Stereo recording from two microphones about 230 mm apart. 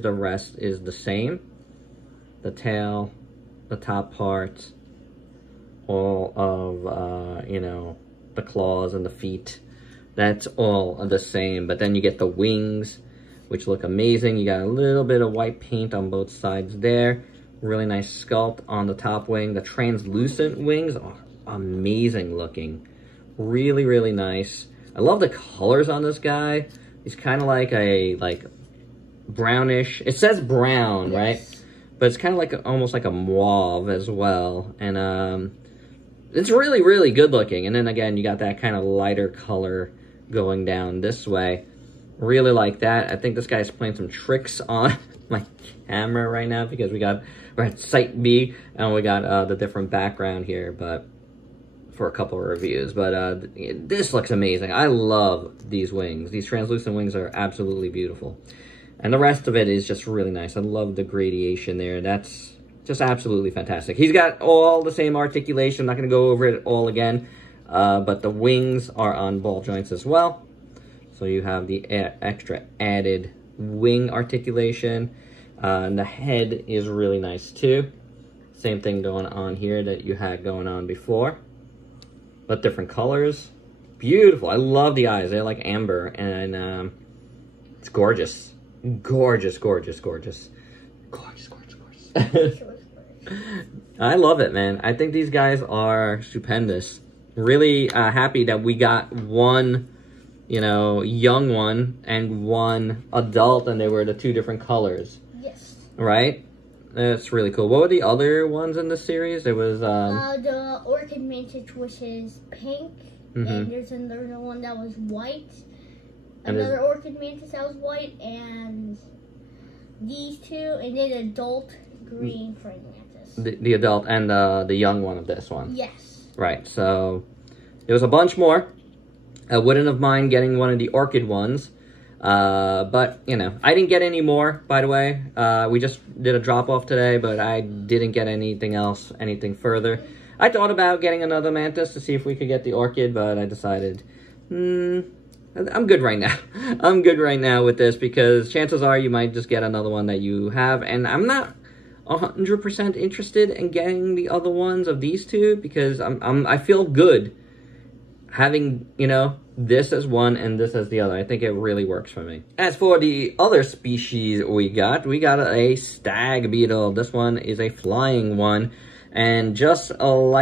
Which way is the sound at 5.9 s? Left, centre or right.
Centre.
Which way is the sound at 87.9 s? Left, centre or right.
Centre.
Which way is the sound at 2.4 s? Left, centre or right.
Centre.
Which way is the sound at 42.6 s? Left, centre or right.
Centre.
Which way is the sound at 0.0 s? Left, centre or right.
Centre.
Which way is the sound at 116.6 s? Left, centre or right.
Left.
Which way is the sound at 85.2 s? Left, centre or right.
Centre.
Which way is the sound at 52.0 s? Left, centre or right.
Centre.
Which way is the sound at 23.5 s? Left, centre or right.
Centre.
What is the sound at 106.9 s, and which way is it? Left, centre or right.
Speech, centre.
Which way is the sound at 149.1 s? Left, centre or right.
Centre.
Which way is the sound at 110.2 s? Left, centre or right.
Left.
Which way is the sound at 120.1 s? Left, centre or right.
Left.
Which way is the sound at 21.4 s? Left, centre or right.
Centre.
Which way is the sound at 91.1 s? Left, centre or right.
Centre.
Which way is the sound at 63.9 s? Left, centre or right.
Centre.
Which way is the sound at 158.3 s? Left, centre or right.
Centre.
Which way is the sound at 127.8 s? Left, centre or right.
Centre.